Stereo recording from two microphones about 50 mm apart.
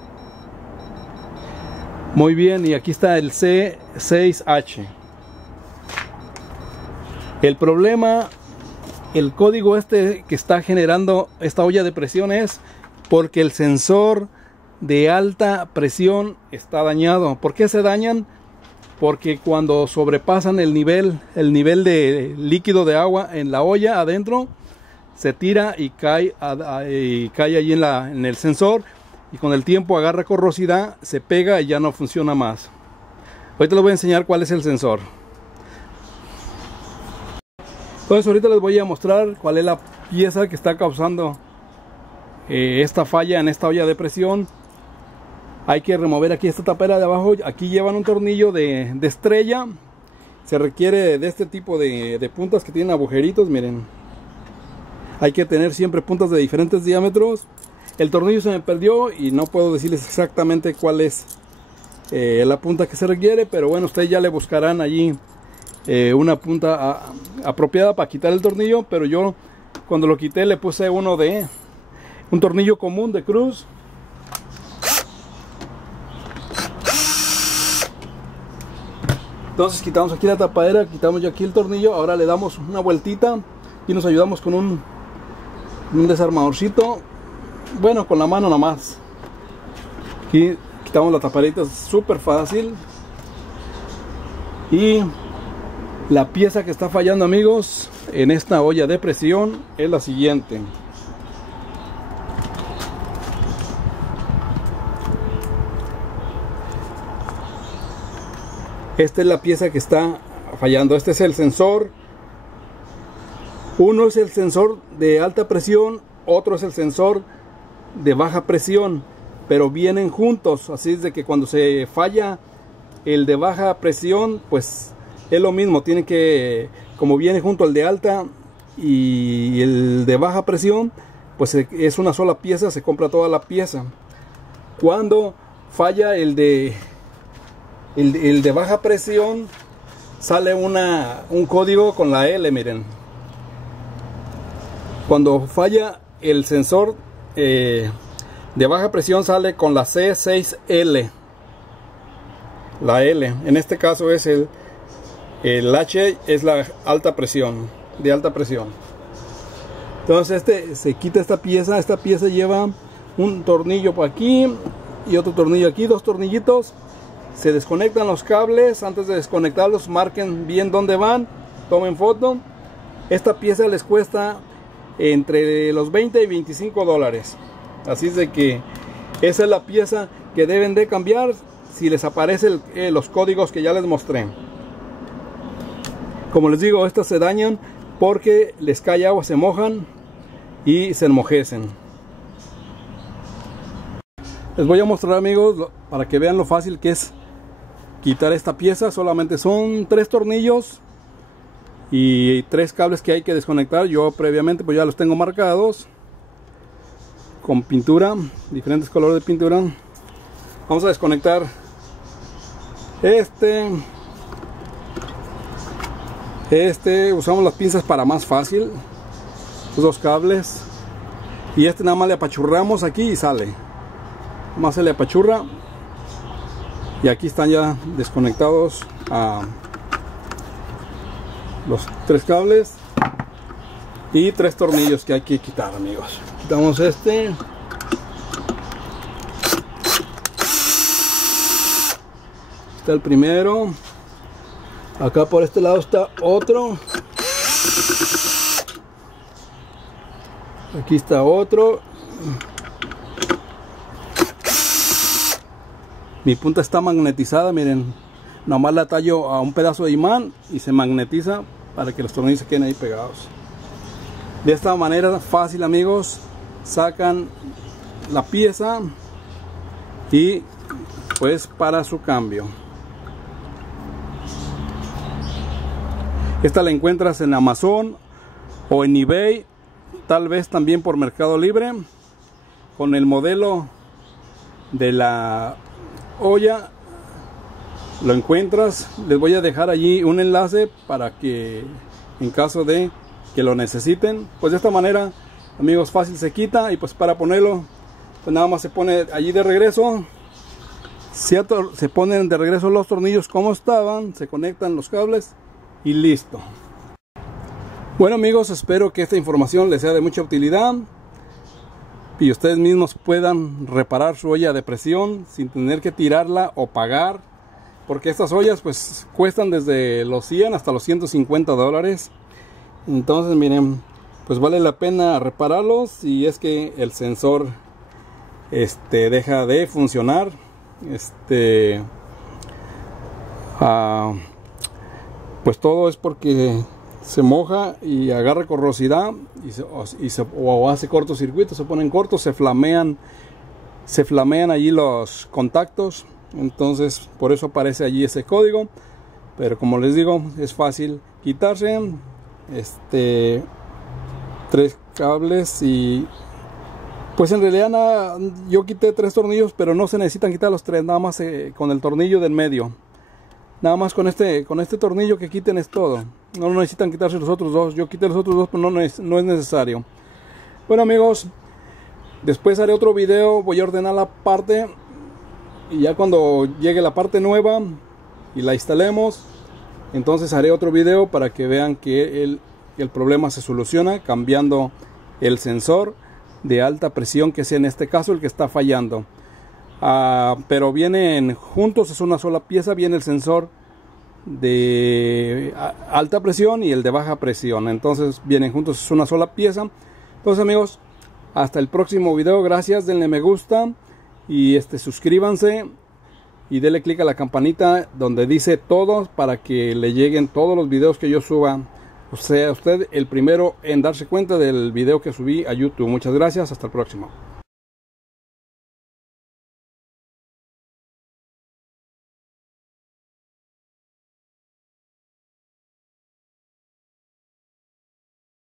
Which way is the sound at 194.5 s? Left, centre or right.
Right.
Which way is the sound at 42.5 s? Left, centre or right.
Right.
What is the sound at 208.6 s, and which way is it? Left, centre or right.
Speech, right.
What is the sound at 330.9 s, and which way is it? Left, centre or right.
Speech, right.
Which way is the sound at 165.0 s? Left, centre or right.
Right.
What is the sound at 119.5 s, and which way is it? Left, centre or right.
Speech, right.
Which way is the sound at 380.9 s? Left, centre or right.
Right.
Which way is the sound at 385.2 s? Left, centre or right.
Right.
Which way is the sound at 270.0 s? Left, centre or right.
Right.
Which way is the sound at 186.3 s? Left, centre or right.
Right.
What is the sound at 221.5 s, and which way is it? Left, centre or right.
Speech, right.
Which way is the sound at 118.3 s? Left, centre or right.
Right.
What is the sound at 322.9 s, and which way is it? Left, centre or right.
Speech, right.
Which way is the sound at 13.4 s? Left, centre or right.
Centre.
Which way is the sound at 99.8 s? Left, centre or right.
Right.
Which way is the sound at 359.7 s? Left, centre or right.
Right.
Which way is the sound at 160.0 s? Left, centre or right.
Right.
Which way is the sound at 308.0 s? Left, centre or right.
Right.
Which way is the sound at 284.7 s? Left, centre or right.
Right.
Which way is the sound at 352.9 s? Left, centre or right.
Right.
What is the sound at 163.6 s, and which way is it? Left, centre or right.
Speech, right.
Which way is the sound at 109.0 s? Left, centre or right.
Right.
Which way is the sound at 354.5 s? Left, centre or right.
Right.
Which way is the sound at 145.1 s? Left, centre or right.
Right.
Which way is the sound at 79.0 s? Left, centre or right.
Right.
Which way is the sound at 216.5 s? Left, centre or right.
Right.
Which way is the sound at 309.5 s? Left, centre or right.
Right.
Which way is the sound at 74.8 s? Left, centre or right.
Centre.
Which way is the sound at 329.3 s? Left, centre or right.
Right.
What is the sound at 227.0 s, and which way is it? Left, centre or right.
Speech, right.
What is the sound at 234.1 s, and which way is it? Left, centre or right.
Speech, right.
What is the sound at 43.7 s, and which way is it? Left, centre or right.
Speech, right.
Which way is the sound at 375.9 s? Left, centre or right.
Right.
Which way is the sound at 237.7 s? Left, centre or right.
Centre.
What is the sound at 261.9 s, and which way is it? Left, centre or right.
Speech, right.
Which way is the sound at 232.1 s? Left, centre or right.
Right.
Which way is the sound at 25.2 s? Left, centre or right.
Right.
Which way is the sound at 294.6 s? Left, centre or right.
Right.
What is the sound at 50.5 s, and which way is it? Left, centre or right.
Speech, right.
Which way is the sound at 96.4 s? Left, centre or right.
Right.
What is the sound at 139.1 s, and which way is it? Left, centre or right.
Mantra, right.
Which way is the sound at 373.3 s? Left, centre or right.
Right.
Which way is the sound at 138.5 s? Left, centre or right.
Right.